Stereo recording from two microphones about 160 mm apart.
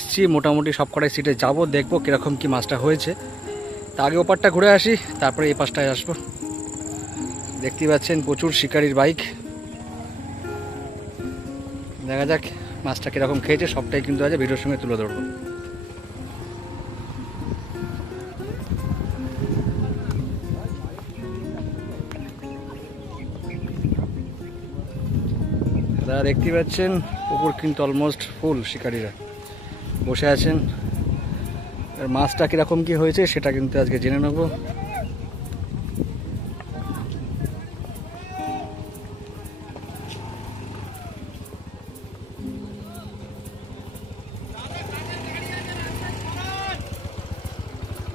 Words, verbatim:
মোটামুটি সব কটাই সিটে যাব, দেখবো কীরকম কি মাছটা হয়েছে। তা আগে ওপারটা ঘুরে আসি, তারপরে এই পাশটায় আসবো। দেখতেই পাচ্ছেন প্রচুর শিকারির বাইক। দেখা যাক মাছটা কীরকম খেয়েছে, সবটাই কিন্তু আজ ভিডিওর সঙ্গে তুলে ধরবো। আপনারা দেখতেই পাচ্ছেন পুকুর কিন্তু অলমোস্ট ফুল, শিকারীরা বসে আছেন। আর মাছটা কীরকম কি হয়েছে সেটা কিন্তু আজকে জেনে নেব।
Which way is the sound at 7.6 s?
5° right (ahead or behind).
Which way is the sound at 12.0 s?
10° right (ahead or behind).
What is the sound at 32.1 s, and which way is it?
Speech, 10° left (ahead or behind).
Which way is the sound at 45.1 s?
50° left (ahead or behind).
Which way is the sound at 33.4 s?
Centre (ahead or behind).